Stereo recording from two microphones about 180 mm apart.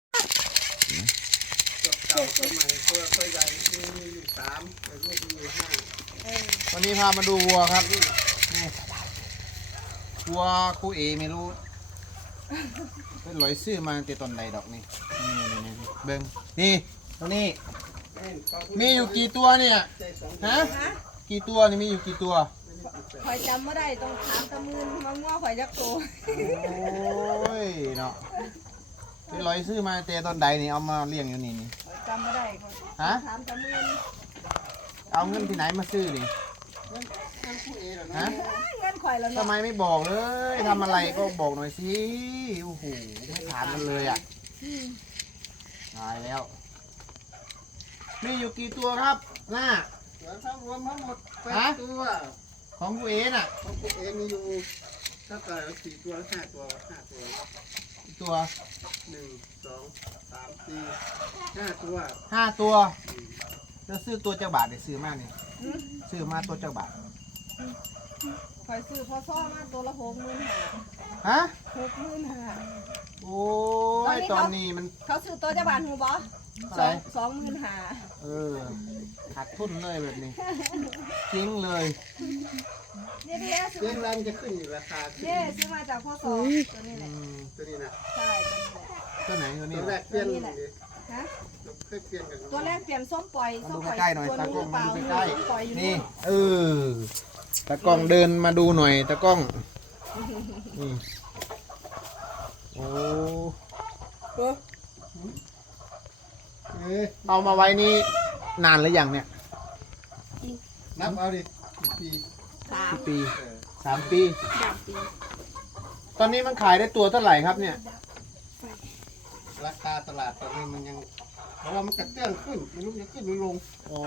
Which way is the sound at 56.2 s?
60° right (ahead or behind).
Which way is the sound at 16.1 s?
Centre (ahead or behind).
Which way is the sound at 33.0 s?
10° right (ahead or behind).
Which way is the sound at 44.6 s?
55° right (ahead or behind).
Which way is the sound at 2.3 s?
70° right (ahead or behind).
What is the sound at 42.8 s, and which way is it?
Speech, 55° right (ahead or behind).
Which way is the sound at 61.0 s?
65° right (ahead or behind).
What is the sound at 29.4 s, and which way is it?
Speech, 5° right (ahead or behind).